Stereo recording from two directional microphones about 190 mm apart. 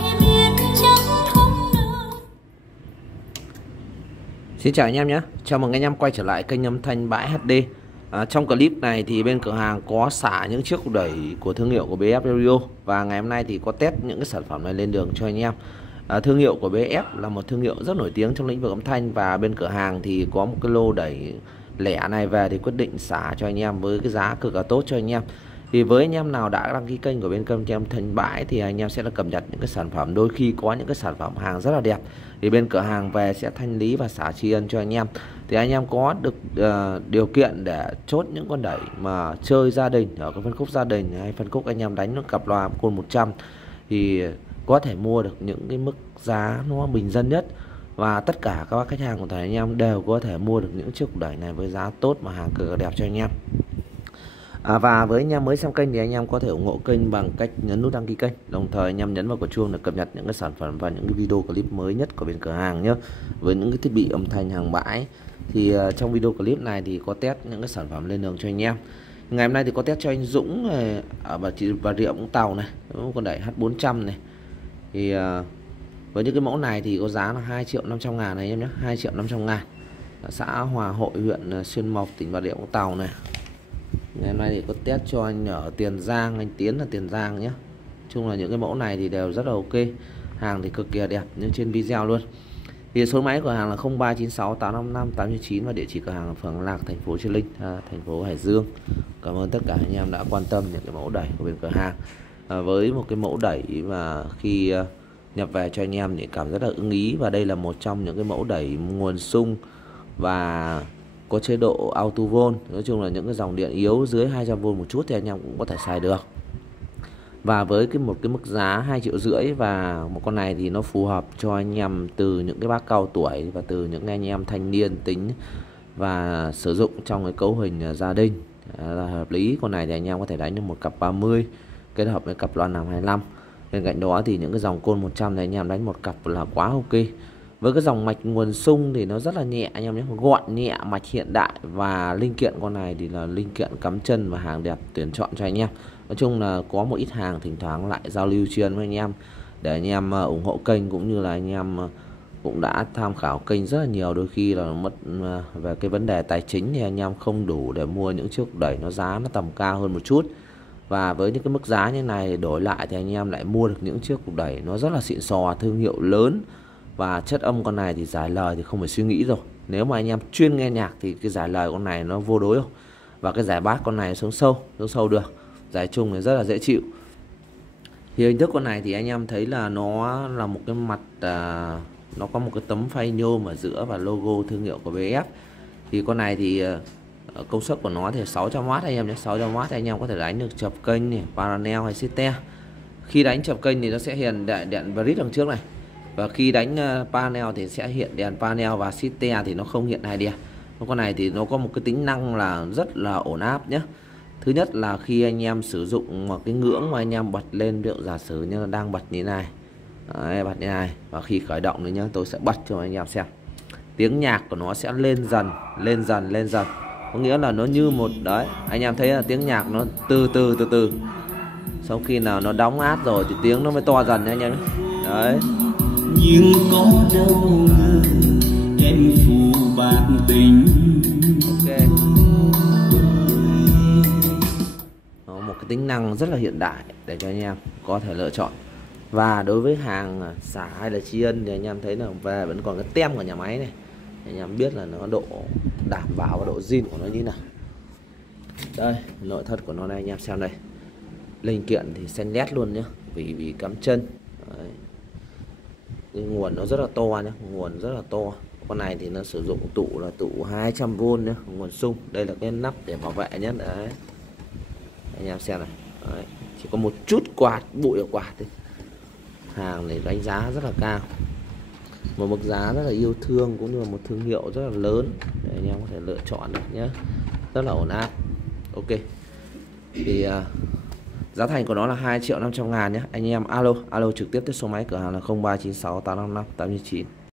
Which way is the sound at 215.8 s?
Centre (ahead or behind).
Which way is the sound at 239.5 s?
10° left (ahead or behind).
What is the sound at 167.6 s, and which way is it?
Speech, centre (ahead or behind).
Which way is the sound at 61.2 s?
25° right (ahead or behind).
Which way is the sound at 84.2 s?
30° right (ahead or behind).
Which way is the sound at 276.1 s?
10° right (ahead or behind).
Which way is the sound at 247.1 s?
15° left (ahead or behind).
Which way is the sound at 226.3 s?
10° right (ahead or behind).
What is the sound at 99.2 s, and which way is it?
Speech, 35° right (ahead or behind).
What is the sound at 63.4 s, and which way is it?
Speech, 25° right (ahead or behind).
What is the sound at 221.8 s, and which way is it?
Speech, centre (ahead or behind).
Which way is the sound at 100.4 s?
15° right (ahead or behind).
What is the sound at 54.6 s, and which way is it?
Speech, 15° right (ahead or behind).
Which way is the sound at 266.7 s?
Centre (ahead or behind).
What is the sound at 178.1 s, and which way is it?
Speech, centre (ahead or behind).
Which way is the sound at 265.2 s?
5° left (ahead or behind).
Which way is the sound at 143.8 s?
5° left (ahead or behind).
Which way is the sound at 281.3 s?
Centre (ahead or behind).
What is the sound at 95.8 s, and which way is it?
Speech, 5° right (ahead or behind).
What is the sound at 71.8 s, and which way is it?
Speech, centre (ahead or behind).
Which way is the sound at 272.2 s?
25° left (ahead or behind).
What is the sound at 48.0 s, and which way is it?
Speech, 5° right (ahead or behind).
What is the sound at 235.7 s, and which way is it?
Speech, centre (ahead or behind).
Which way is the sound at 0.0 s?
5° right (ahead or behind).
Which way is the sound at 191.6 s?
Centre (ahead or behind).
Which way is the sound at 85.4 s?
10° right (ahead or behind).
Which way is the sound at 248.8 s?
35° left (ahead or behind).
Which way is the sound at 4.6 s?
Centre (ahead or behind).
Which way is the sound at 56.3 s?
30° right (ahead or behind).